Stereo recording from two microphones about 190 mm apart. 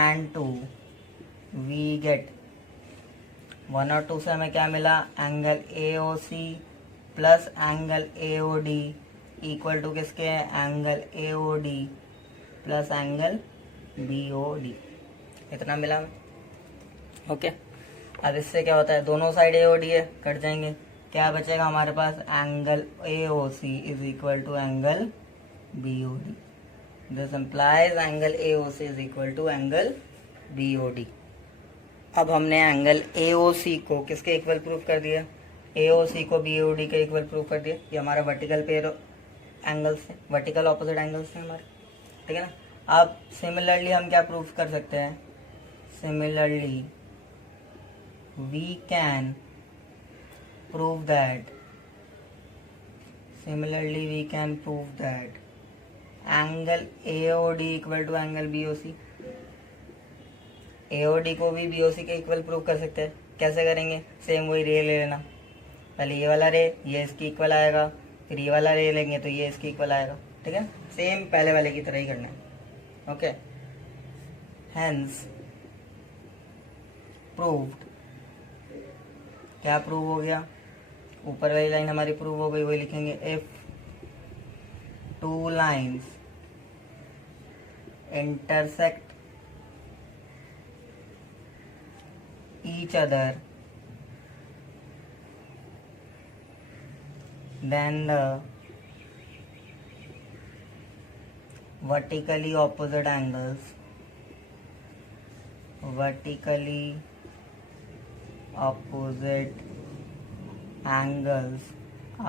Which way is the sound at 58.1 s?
45° left (ahead or behind).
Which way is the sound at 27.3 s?
45° left (ahead or behind).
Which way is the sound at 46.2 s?
45° left (ahead or behind).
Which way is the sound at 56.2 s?
40° left (ahead or behind).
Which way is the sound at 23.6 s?
30° left (ahead or behind).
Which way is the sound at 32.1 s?
35° left (ahead or behind).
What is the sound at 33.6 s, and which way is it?
Speech, 50° left (ahead or behind).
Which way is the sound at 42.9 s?
45° left (ahead or behind).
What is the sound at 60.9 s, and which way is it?
A man's voice, 45° left (ahead or behind).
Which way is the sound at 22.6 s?
30° left (ahead or behind).